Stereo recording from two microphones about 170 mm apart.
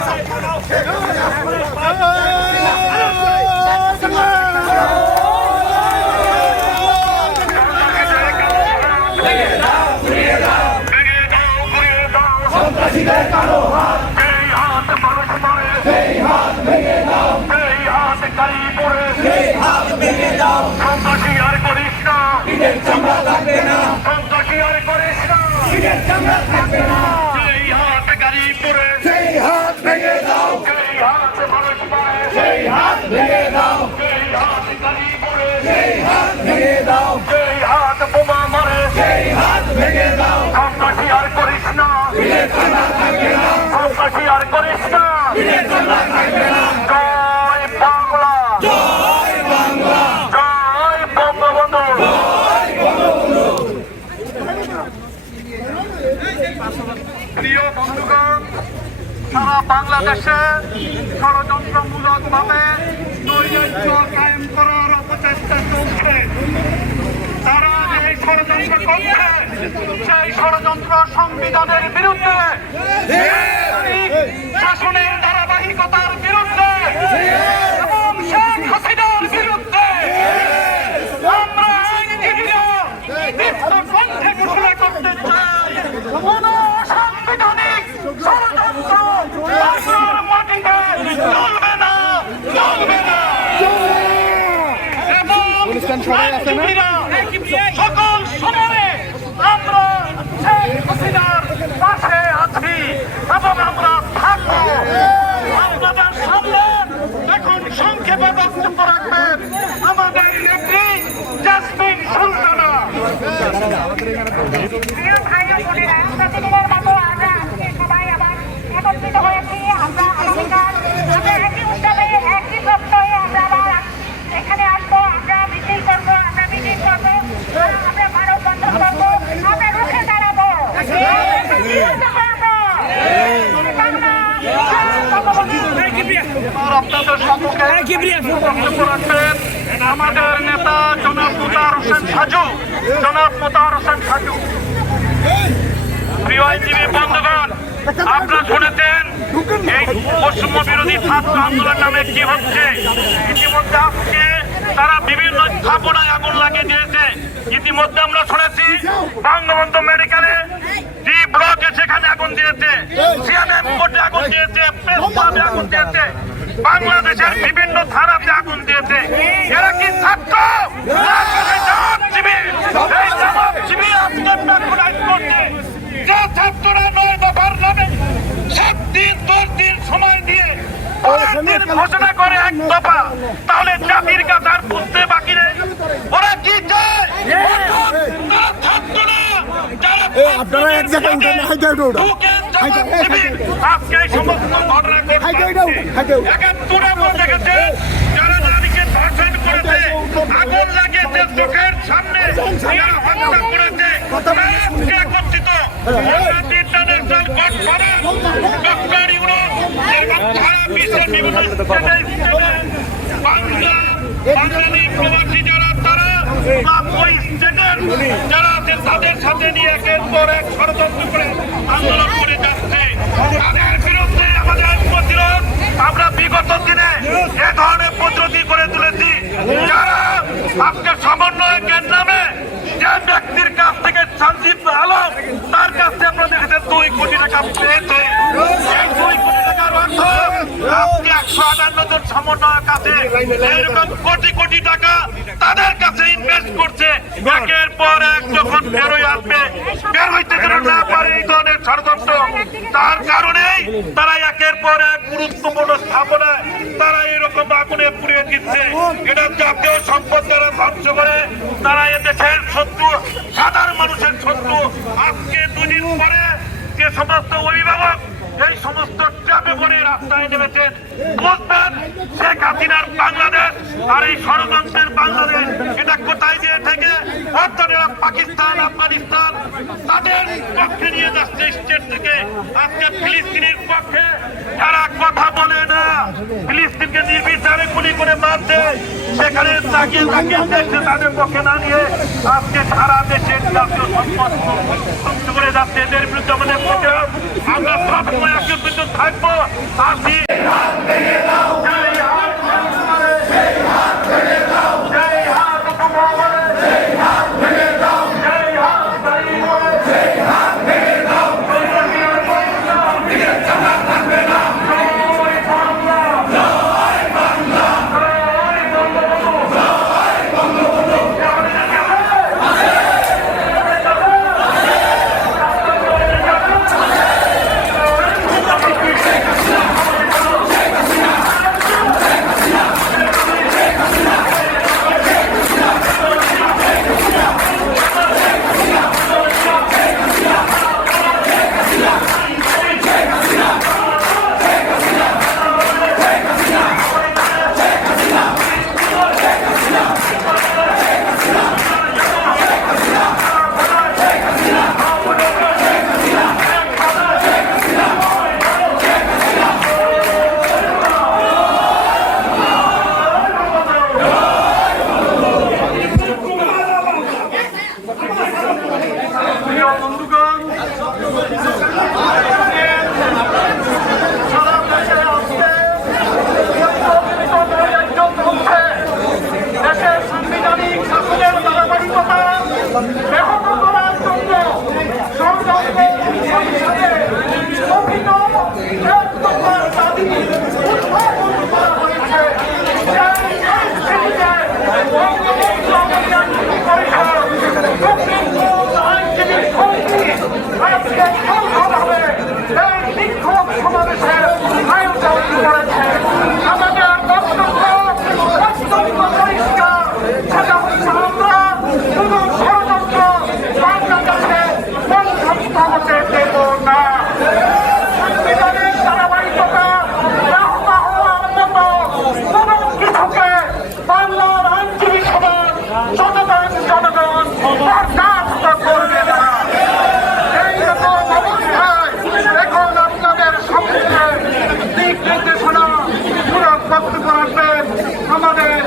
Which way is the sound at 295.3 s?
Centre (ahead or behind).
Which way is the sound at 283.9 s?
30° left (ahead or behind).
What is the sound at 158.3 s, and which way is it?
A man's voice, 20° left (ahead or behind).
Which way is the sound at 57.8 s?
40° right (ahead or behind).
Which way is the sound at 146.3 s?
5° left (ahead or behind).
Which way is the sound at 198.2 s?
90° left.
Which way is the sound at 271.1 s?
25° right (ahead or behind).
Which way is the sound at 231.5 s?
10° right (ahead or behind).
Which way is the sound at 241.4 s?
20° left (ahead or behind).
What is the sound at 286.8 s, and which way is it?
Speech, centre (ahead or behind).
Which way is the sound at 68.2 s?
55° left (ahead or behind).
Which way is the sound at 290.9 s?
10° right (ahead or behind).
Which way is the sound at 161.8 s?
10° left (ahead or behind).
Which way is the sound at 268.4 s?
25° right (ahead or behind).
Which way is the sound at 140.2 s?
5° right (ahead or behind).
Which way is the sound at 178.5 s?
90° right.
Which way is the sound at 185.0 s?
10° left (ahead or behind).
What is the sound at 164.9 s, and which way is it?
Speech, 25° left (ahead or behind).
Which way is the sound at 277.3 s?
20° left (ahead or behind).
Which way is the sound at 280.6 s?
50° left (ahead or behind).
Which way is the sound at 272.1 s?
10° right (ahead or behind).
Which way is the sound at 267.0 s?
15° right (ahead or behind).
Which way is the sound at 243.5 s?
20° left (ahead or behind).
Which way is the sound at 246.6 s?
5° left (ahead or behind).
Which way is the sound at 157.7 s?
5° left (ahead or behind).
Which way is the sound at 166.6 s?
10° left (ahead or behind).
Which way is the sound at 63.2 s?
35° left (ahead or behind).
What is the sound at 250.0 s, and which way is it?
A man's voice, 5° left (ahead or behind).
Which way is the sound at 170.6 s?
5° left (ahead or behind).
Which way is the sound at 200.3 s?
90° left.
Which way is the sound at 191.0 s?
45° left (ahead or behind).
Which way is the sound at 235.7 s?
20° left (ahead or behind).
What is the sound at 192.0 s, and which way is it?
Speech, 35° left (ahead or behind).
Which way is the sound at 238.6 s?
25° left (ahead or behind).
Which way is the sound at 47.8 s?
10° left (ahead or behind).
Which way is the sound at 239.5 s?
25° left (ahead or behind).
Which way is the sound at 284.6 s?
Centre (ahead or behind).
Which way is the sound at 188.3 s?
35° left (ahead or behind).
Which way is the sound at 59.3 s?
10° right (ahead or behind).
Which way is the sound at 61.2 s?
15° left (ahead or behind).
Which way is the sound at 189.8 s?
40° left (ahead or behind).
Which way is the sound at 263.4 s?
45° left (ahead or behind).